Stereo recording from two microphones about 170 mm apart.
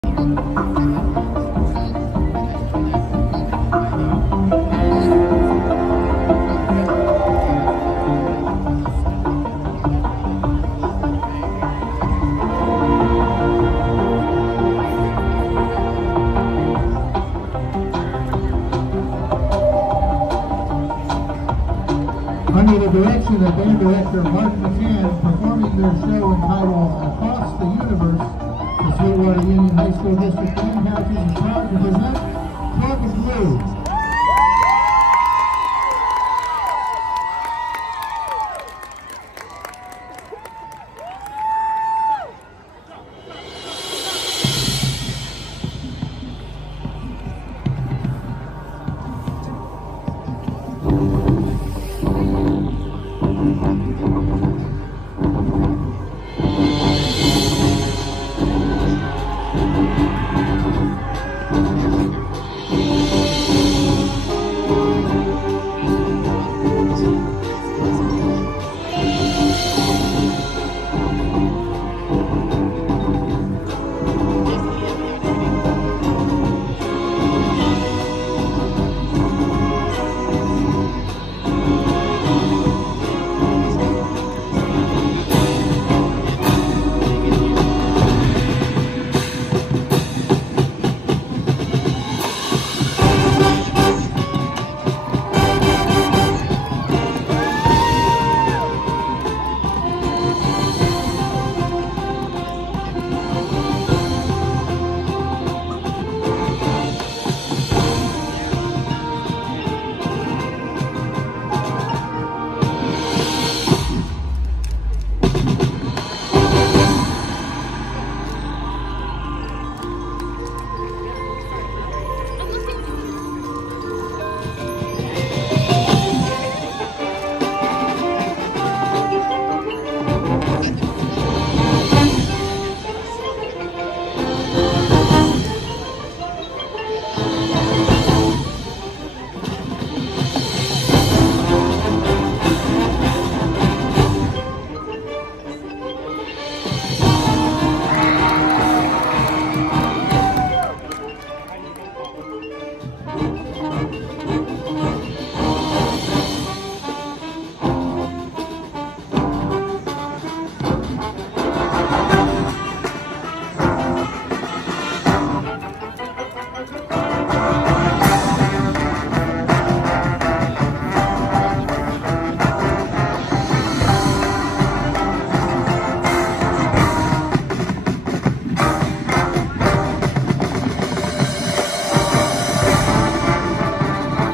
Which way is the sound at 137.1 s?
35° right (ahead or behind).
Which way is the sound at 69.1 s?
35° right (ahead or behind).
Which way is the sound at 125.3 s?
35° right (ahead or behind).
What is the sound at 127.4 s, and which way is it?
Music, 40° right (ahead or behind).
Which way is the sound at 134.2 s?
35° right (ahead or behind).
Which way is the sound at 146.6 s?
35° right (ahead or behind).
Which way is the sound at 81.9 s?
35° right (ahead or behind).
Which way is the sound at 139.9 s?
35° right (ahead or behind).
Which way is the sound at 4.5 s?
Centre (ahead or behind).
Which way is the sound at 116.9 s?
35° right (ahead or behind).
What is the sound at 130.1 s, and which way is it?
Music, centre (ahead or behind).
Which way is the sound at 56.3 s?
Centre (ahead or behind).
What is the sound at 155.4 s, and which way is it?
Music, 35° right (ahead or behind).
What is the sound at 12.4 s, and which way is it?
Music, centre (ahead or behind).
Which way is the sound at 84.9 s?
35° right (ahead or behind).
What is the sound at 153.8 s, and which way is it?
Music, 5° right (ahead or behind).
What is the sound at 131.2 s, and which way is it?
Music, 35° right (ahead or behind).